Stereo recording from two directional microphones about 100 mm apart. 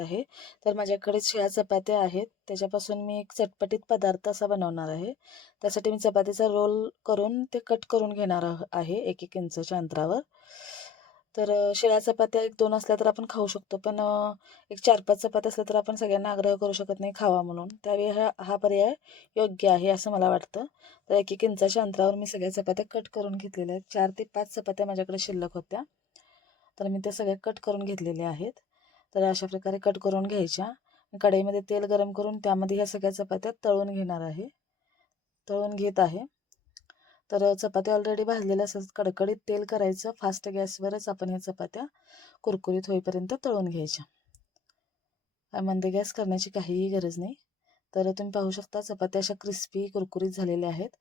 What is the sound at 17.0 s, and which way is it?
Speech, 55° left (ahead or behind).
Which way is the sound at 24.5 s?
70° left (ahead or behind).